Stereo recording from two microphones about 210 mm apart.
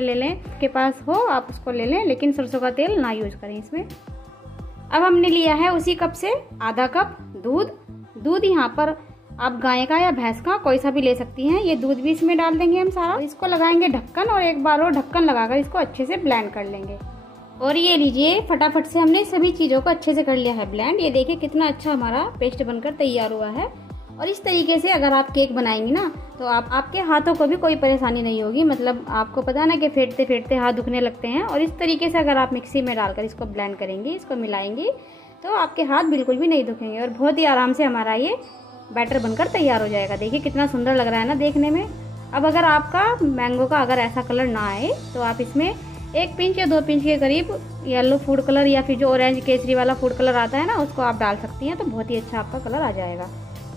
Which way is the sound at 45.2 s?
15° left (ahead or behind).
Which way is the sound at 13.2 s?
15° left (ahead or behind).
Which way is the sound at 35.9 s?
15° left (ahead or behind).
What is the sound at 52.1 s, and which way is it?
A woman's voice, 15° left (ahead or behind).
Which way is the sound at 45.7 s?
Centre (ahead or behind).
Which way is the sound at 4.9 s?
5° left (ahead or behind).